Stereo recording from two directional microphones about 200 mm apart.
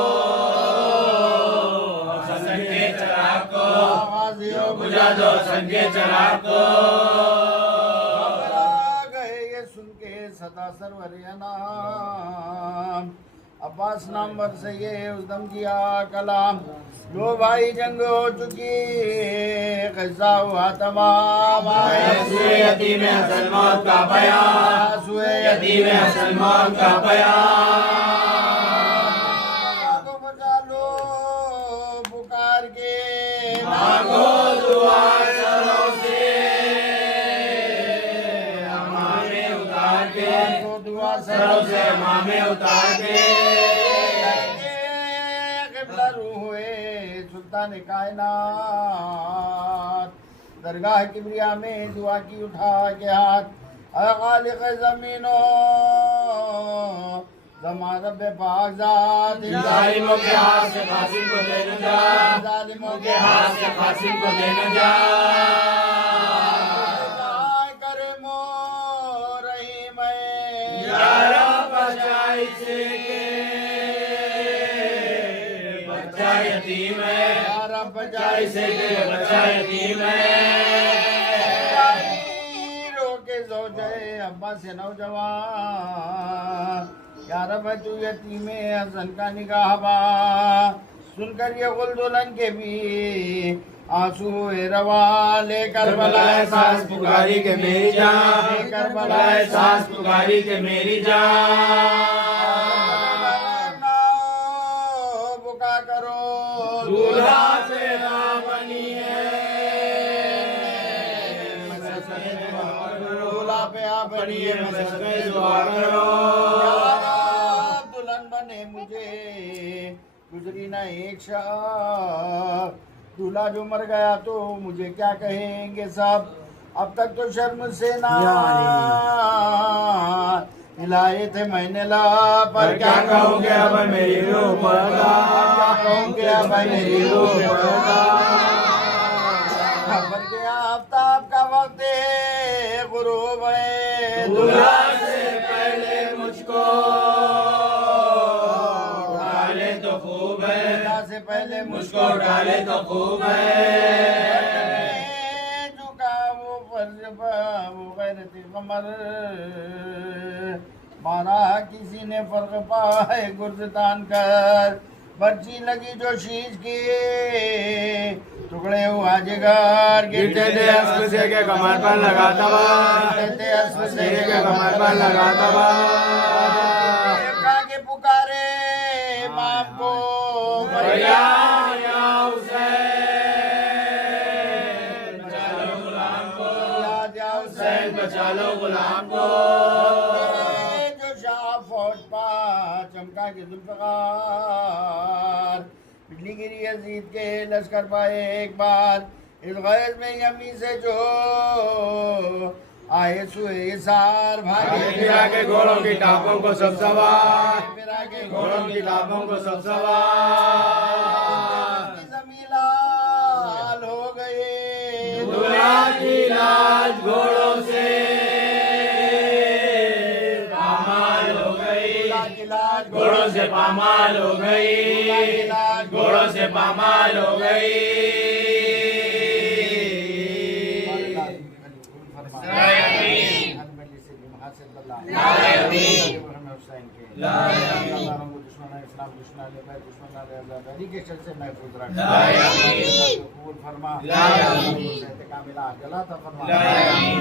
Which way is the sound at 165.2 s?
5° right (ahead or behind).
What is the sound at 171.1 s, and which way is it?
Speech, 10° right (ahead or behind).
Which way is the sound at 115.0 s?
35° right (ahead or behind).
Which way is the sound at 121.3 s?
25° left (ahead or behind).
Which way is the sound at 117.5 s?
25° left (ahead or behind).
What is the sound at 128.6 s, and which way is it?
Mantra, 15° left (ahead or behind).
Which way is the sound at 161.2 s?
15° right (ahead or behind).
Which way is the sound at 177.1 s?
20° left (ahead or behind).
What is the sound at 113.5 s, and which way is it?
Mantra, 30° left (ahead or behind).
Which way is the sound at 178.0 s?
5° left (ahead or behind).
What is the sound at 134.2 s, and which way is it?
Mantra, 15° right (ahead or behind).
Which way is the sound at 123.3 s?
10° left (ahead or behind).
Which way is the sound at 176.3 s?
20° left (ahead or behind).